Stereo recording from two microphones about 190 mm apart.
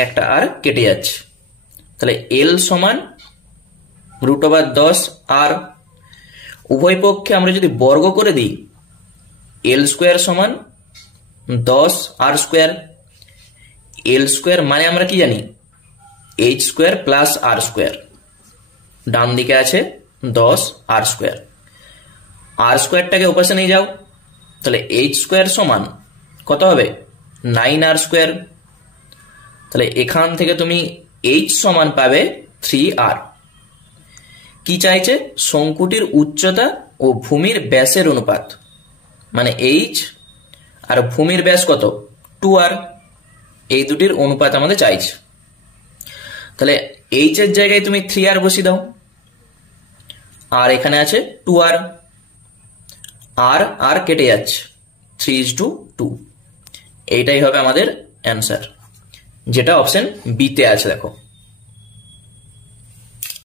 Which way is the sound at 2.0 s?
55° left (ahead or behind).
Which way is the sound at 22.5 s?
55° left (ahead or behind).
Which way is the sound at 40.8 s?
60° left (ahead or behind).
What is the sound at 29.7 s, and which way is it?
Speech, 55° left (ahead or behind).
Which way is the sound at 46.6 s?
55° left (ahead or behind).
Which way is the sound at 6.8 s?
55° left (ahead or behind).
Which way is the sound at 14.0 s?
55° left (ahead or behind).